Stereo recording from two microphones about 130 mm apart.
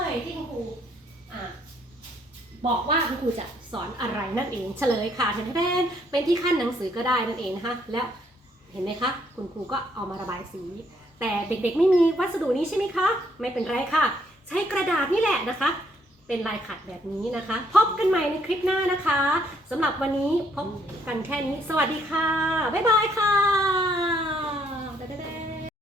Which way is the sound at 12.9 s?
Centre (ahead or behind).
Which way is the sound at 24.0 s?
40° right (ahead or behind).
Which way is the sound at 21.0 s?
15° right (ahead or behind).